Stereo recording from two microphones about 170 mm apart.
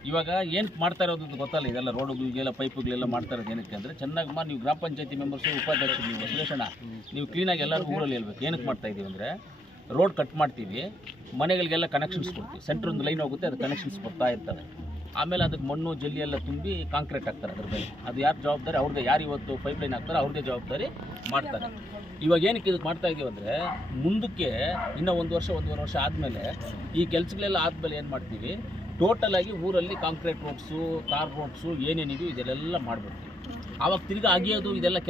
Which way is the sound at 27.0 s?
5° left (ahead or behind).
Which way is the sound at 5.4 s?
20° right (ahead or behind).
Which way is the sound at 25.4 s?
25° right (ahead or behind).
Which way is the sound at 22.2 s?
5° left (ahead or behind).